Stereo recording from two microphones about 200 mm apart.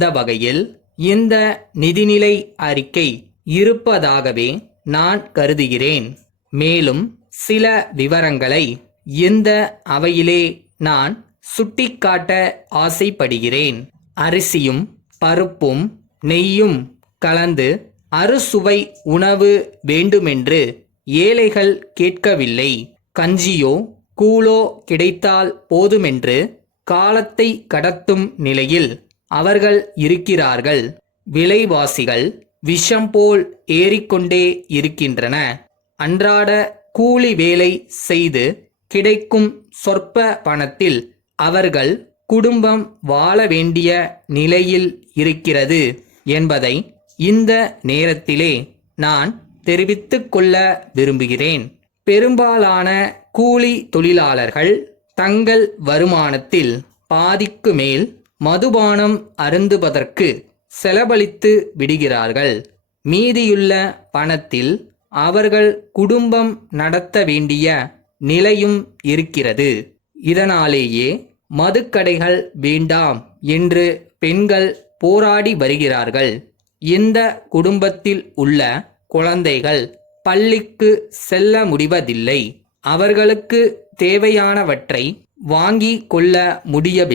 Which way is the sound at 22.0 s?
60° left (ahead or behind).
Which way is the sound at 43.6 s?
55° left (ahead or behind).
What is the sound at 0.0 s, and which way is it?
Speech, 55° left (ahead or behind).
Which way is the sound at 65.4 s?
55° left (ahead or behind).